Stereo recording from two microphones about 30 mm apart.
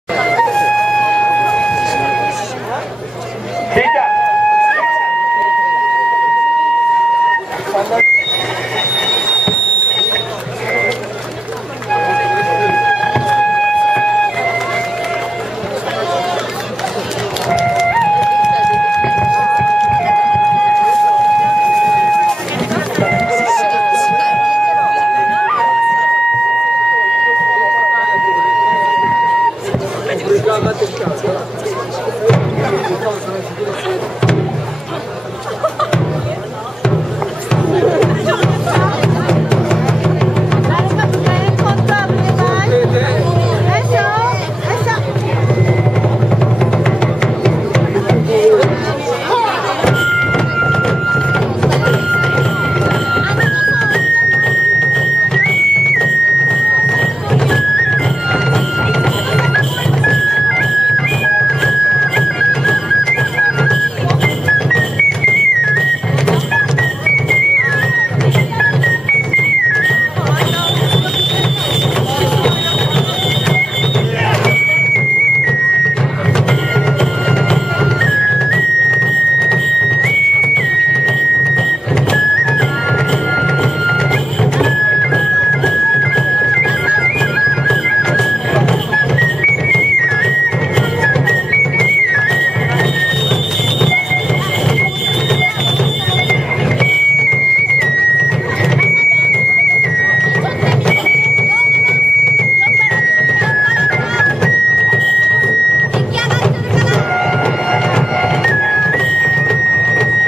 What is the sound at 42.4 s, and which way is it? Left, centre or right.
Vehicle, right.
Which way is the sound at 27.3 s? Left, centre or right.
Centre.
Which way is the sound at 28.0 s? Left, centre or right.
Centre.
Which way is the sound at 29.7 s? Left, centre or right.
Centre.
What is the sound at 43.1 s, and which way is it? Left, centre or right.
Hubbub, right.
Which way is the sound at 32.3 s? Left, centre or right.
Left.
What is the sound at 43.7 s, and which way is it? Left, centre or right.
Vehicle, right.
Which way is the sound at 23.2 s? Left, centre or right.
Centre.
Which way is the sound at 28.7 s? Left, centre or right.
Centre.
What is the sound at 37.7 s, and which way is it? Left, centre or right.
Music, centre.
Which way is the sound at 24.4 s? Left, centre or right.
Centre.